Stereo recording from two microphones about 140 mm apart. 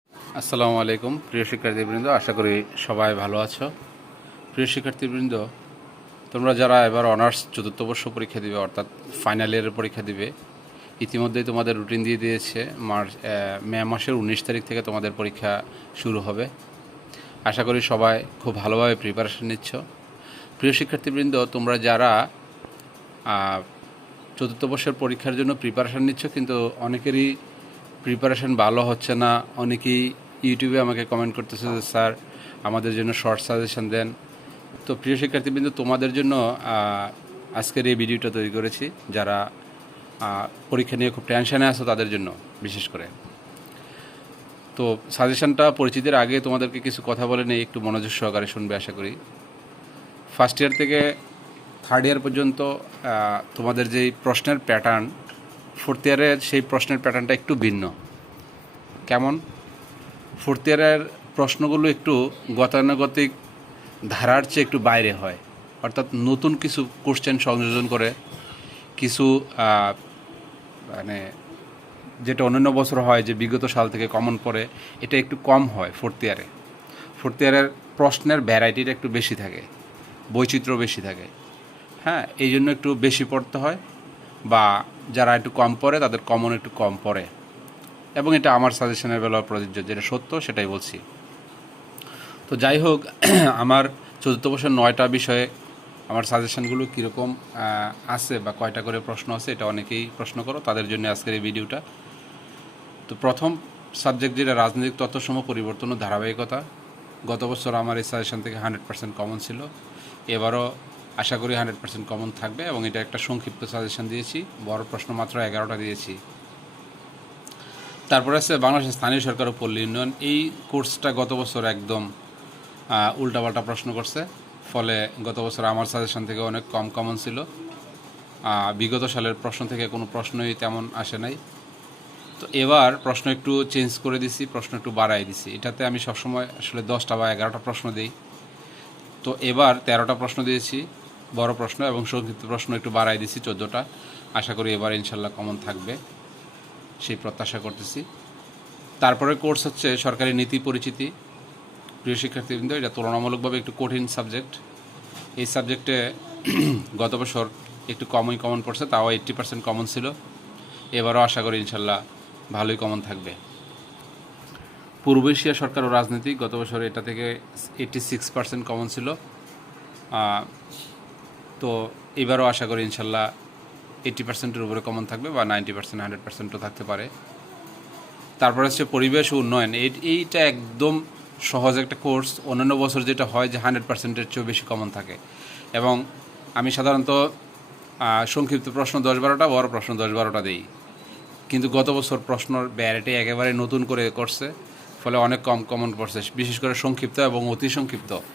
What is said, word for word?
আসসালামু আলাইকুম প্রিয় শিক্ষার্থীবৃন্দ, আশা করি সবাই ভালো আছো। প্রিয় শিক্ষার্থীবৃন্দ, তোমরা যারা এবার অনার্স চতুর্থ বর্ষ পরীক্ষা দিবে অর্থাৎ ফাইনাল ইয়ারের পরীক্ষা দিবে, ইতিমধ্যেই তোমাদের রুটিন দিয়ে দিয়েছে। মার্চ মে মাসের উনিশ তারিখ থেকে তোমাদের পরীক্ষা শুরু হবে। আশা করি সবাই খুব ভালোভাবে প্রিপারেশন নিচ্ছ। প্রিয় শিক্ষার্থীবৃন্দ, তোমরা যারা চতুর্থ বর্ষের পরীক্ষার জন্য প্রিপারেশন নিচ্ছ কিন্তু অনেকেরই প্রিপারেশন ভালো হচ্ছে না, অনেকেই ইউটিউবে আমাকে কমেন্ট করতেছে যে স্যার আমাদের জন্য শর্ট সাজেশন দেন। তো প্রিয় শিক্ষার্থীবৃন্দ, তোমাদের জন্য আজকের এই ভিডিওটা তৈরি করেছি, যারা পরীক্ষা নিয়ে খুব টেনশানে আছো তাদের জন্য বিশেষ করে। তো সাজেশনটা পরিচিতির আগে তোমাদেরকে কিছু কথা বলে নেই, একটু মনোযোগ সহকারে শুনবে আশা করি। ফার্স্ট ইয়ার থেকে থার্ড ইয়ার পর্যন্ত তোমাদের যেই প্রশ্নের প্যাটার্ন, ফোর্থ ইয়ারের সেই প্রশ্নের প্যাটার্নটা একটু ভিন্ন। কেমন? ফোর্থ ইয়ারের প্রশ্নগুলো একটু গতানুগতিক ধারার চেয়ে একটু বাইরে হয়, অর্থাৎ নতুন কিছু কোশ্চেন সংযোজন করে, কিছু মানে যেটা অন্যান্য বছর হয় যে বিগত সাল থেকে কমন পড়ে, এটা একটু কম হয় ফোর্থ ইয়ারে। ফোর্থ ইয়ারের প্রশ্নের ভ্যারাইটিটা একটু বেশি থাকে, বৈচিত্র্য বেশি থাকে। হ্যাঁ, এই জন্য একটু বেশি পড়তে হয়, বা যারা একটু কম পড়ে তাদের কমন একটু কম পড়ে, এবং এটা আমার সাজেশনের বেলায় প্রযোজ্য, যেটা সত্য সেটাই বলছি। তো যাই হোক, আমার চতুর্থ বর্ষের নয়টা বিষয়ে আমার সাজেশনগুলো কীরকম আছে বা কয়টা করে প্রশ্ন আছে, এটা অনেকেই প্রশ্ন করো, তাদের জন্য আজকের এই ভিডিওটা। তো প্রথম সাবজেক্ট যেটা রাজনৈতিক তথ্যসমূহ পরিবর্তন ও ধারাবাহিকতা, গত বছর আমার এই সাজেশন থেকে হান্ড্রেড পার্সেন্ট কমন ছিল, এবারও আশা করি হান্ড্রেড পার্সেন্ট কমন থাকবে, এবং এটা একটা সংক্ষিপ্ত সাজেশন দিয়েছি, বড় প্রশ্ন মাত্র এগারোটা দিয়েছি। তারপরে আছে বাংলাদেশের স্থানীয় সরকার ও পল্লী উন্নয়ন। এই কোর্সটা গত বছর একদম উল্টাপাল্টা প্রশ্ন করছে, ফলে গত বছর আমার সাজেশন থেকে অনেক কম কমন ছিল। বিগত সালের প্রশ্ন থেকে কোনো প্রশ্নই তেমন আসে নাই। তো এবার প্রশ্ন একটু চেঞ্জ করে দিছি, প্রশ্ন একটু বাড়াই দিছি। এটাতে আমি সবসময় আসলে দশটা বা এগারোটা প্রশ্ন দিই, তো এবার তেরোটা প্রশ্ন দিয়েছি, বড় প্রশ্ন, এবং সংক্ষিপ্ত প্রশ্ন একটু বাড়াই দিছি চোদ্দোটা। আশা করি এবার ইনশাল্লাহ কমন থাকবে, সেই প্রত্যাশা করতেছি। তারপরে কোর্স হচ্ছে সরকারি নীতি পরিচিতি। প্রিয় শিক্ষার্থীবৃন্দ, এটা তুলনামূলকভাবে একটু কঠিন সাবজেক্ট। এই সাবজেক্টে গত বছর একটু কমই কমন পড়ছে, তাও এইট্টি পার্সেন্ট কমন ছিল। এবারও আশা করি ইনশাল্লাহ ভালোই কমন থাকবে। পূর্ব এশিয়া সরকার ও রাজনীতি, গত বছর এটা থেকে এইট্টি সিক্স পার্সেন্ট কমন ছিল, তো এবারও আশা করি ইনশাল্লাহ এইট্টি পার্সেন্টের উপরে কমন থাকবে, বা নাইনটি পার্সেন্ট হান্ড্রেড পার্সেন্টও থাকতে পারে। তারপরে হচ্ছে পরিবেশ ও উন্নয়ন। এইটা একদম সহজ একটা কোর্স। অন্যান্য বছর যেটা হয় যে হান্ড্রেড পার্সেন্টের চেয়েও বেশি কমন থাকে, এবং আমি সাধারণত সংক্ষিপ্ত প্রশ্ন দশ বারোটা, বড় প্রশ্ন দশ বারোটা দিই, কিন্তু গত বছর প্রশ্নর ভ্যারাইটি একেবারে নতুন করে করছে, ফলে অনেক কম কমন পড়ছে, বিশেষ করে সংক্ষিপ্ত এবং অতি সংক্ষিপ্ত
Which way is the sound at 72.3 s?
5° left (ahead or behind).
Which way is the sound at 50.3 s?
Centre (ahead or behind).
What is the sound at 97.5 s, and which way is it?
Speech, 15° left (ahead or behind).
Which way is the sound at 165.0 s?
10° right (ahead or behind).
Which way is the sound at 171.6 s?
10° right (ahead or behind).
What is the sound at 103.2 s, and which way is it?
Speech, 5° left (ahead or behind).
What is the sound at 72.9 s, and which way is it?
Speech, 10° right (ahead or behind).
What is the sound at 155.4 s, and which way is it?
Speech, centre (ahead or behind).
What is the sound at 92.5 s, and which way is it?
Speech, 5° right (ahead or behind).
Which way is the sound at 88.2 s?
Centre (ahead or behind).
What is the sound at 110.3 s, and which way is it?
Speech, centre (ahead or behind).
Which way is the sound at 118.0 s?
Centre (ahead or behind).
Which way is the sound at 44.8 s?
5° left (ahead or behind).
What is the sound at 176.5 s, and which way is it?
A man's voice, centre (ahead or behind).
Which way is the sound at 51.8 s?
30° left (ahead or behind).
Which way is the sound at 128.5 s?
Centre (ahead or behind).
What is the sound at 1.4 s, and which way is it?
Speech, 15° right (ahead or behind).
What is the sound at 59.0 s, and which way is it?
Speech, centre (ahead or behind).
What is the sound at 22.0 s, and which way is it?
Speech, centre (ahead or behind).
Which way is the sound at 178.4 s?
Centre (ahead or behind).